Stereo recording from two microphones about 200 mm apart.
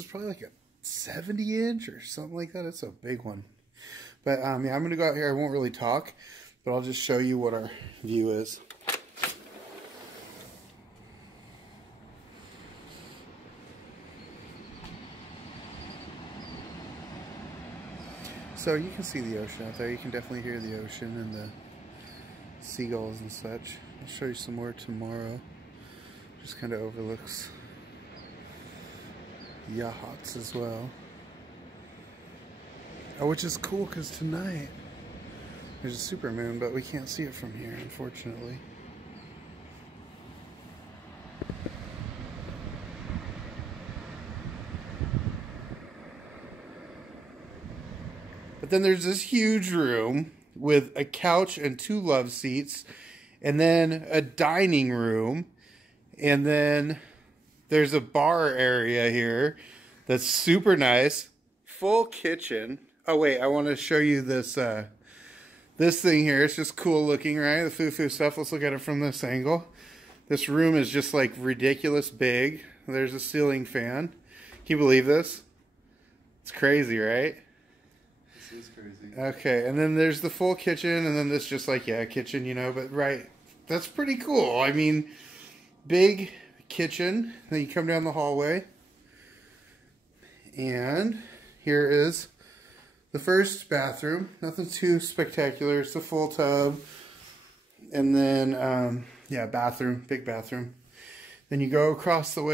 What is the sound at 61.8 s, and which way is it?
Speech, 5° right (ahead or behind).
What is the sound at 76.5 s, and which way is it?
Speech, 10° right (ahead or behind).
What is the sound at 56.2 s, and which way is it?
Mantra, 10° right (ahead or behind).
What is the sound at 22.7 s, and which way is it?
Speech, 15° right (ahead or behind).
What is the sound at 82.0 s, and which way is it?
Speech, centre (ahead or behind).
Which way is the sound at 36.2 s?
10° right (ahead or behind).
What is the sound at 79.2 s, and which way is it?
Speech, centre (ahead or behind).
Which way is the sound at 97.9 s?
5° right (ahead or behind).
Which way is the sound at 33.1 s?
15° right (ahead or behind).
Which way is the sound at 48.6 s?
5° right (ahead or behind).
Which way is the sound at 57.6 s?
5° right (ahead or behind).